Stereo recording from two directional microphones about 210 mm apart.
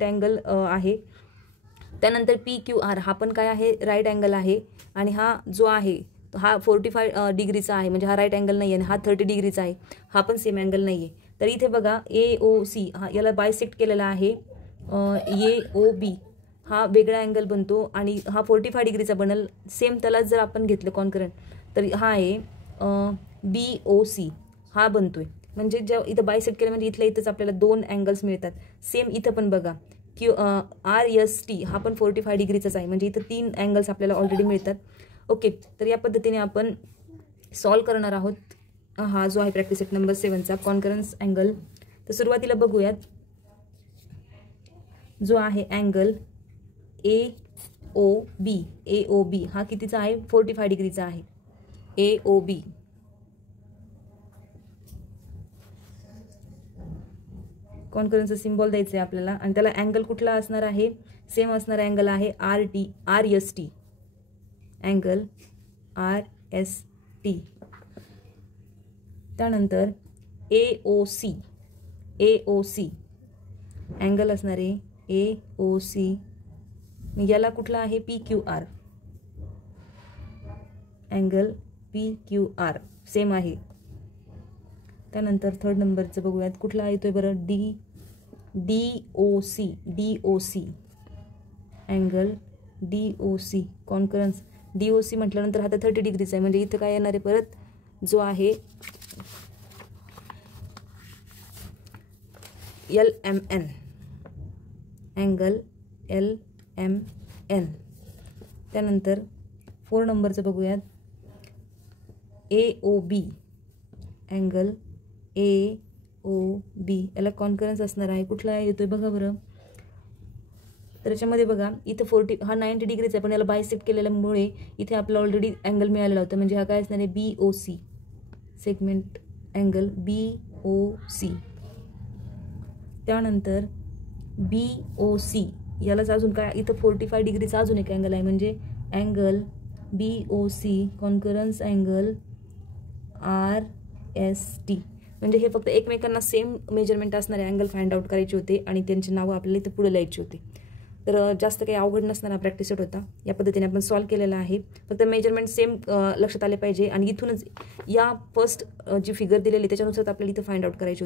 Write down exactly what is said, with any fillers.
Rectangle आहे. त्यानंतर P Q R हा पण काय आहे, राईट अँगल आहे. आणि हा जो आहे हा फोर्टी फाय डिग्रीचा आहे, म्हणजे हा राईट अँगल नाही आहे. हा थर्टी डिग्रीचा आहे, हा पण सेम अँगल नाही आहे. तर इथे बघा ए ओ सी हा याला बायसेक्ट केलेला आहे. ए ओ बी हा वेगळा अँगल बनतो आणि हा फोर्टी फाय डिग्रीचा बनल. सेम त्यालाच जर आपण घेतलं कॉन्करंट तर हा आहे बी ओ सी हा बनतोय. म्हणजे जेव्हा इथं बायसेक्ट केलं म्हणजे इथल्या इथंच आपल्याला दोन अँगल्स मिळतात. सेम इथं पण बघा क्यू आर एस टी हा पण फोर्टी फाय डिग्रीचाच आहे, म्हणजे इथं तीन अँगल्स आपल्याला ऑलरेडी मिळतात. ओके, तर या पद्धतीने आपण सॉल्व करणार आहोत हा जो आहे practice set number सेवनचा concurrence angle. तर सुरुवातीला बघूयात जो आहे angle A O B. A O B हा कितीचा आहे, फोर्टी फाय डिग्रीचा आहे. ए ओ बी कॉन्करन्सचं सिम्बॉल द्यायचं आहे आपल्याला आणि त्याला अँगल कुठला असणार आहे, सेम असणारा अँगल आहे R T R S T angle R S T. त्यानंतर ए ओ सी ए ओ सी अँगल असणार आहे ए ओ सी. याला कुठला आहे, P Q R angle P Q R same आहे. त्यानंतर थर्ड नंबरचं बघूयात कुठला येतोय बरं, D D O C D O C angle D O C concurrence. D O C म्हटल्यानंतर हा तर थर्टी डिग्रीचा आहे, म्हणजे इथं काय येणार आहे परत जो आहे L M N angle L M N. त्यानंतर फोर नंबरचं बघूयात ए O B angle A O B. याला कॉन्करन्स असणार आहे कुठला येतोय बघा बरं. तर याच्यामध्ये बघा इथं फोर्टी हा नाईंटी डिग्रीचा आहे, पण याला बायसेक्ट केलेल्यामुळे इथे आपल्याला ऑलरेडी अँगल मिळालेला होता, म्हणजे हा काय असणार आहे B O C segment angle B O C. त्यानंतर बी ओ सी यालाच अजून काय इथं फोर्टी फाय डिग्रीचा अजून एक अँगल आहे, म्हणजे angle B O C concurrence angle R S T. म्हणजे हे फक्त एकमेकांना सेम मेजरमेंट असणारे अँगल फाइंड आउट करायचे होते आणि त्यांची नावं आपल्याला इथं पुढे लिहायची होती. तर जास्त काही अवघड नसणारा प्रॅक्टिस सेट होता. या पद्धतीने आपण सॉल्व केलेला आहे. फक्त मेजरमेंट सेम लक्षात आले पाहिजे आणि इथूनच या फर्स्ट जी फिगर दिलेली त्याच्यानुसार आपल्याला इथं फाइंड आउट करायची होती.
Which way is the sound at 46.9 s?
50° left (ahead or behind).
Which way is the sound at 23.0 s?
50° left (ahead or behind).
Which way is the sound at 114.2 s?
45° left (ahead or behind).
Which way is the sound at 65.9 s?
50° left (ahead or behind).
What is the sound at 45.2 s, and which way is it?
A woman's voice, 50° left (ahead or behind).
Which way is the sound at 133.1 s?
50° left (ahead or behind).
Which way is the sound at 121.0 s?
55° left (ahead or behind).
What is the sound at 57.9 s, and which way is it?
Speech, 50° left (ahead or behind).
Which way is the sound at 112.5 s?
50° left (ahead or behind).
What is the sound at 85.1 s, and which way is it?
A woman's voice, 55° left (ahead or behind).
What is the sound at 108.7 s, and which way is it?
A woman's voice, 50° left (ahead or behind).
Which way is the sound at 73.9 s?
45° left (ahead or behind).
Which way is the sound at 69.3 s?
50° left (ahead or behind).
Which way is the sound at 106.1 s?
45° left (ahead or behind).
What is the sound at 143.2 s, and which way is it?
A woman's voice, 40° left (ahead or behind).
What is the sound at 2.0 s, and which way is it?
A woman's voice, 50° left (ahead or behind).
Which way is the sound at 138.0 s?
40° left (ahead or behind).